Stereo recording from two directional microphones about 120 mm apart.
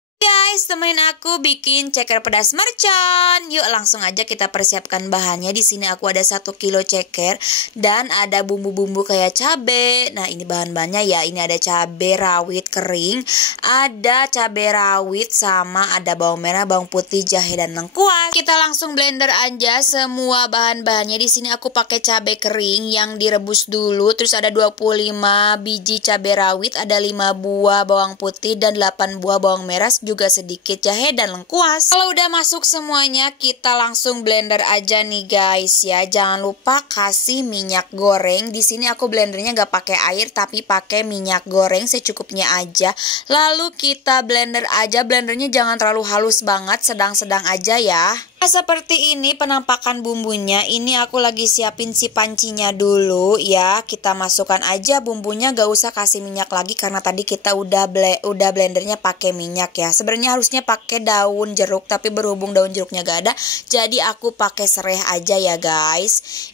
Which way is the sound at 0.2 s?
50° left (ahead or behind).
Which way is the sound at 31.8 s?
45° left (ahead or behind).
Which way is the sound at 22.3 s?
40° left (ahead or behind).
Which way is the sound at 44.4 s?
35° left (ahead or behind).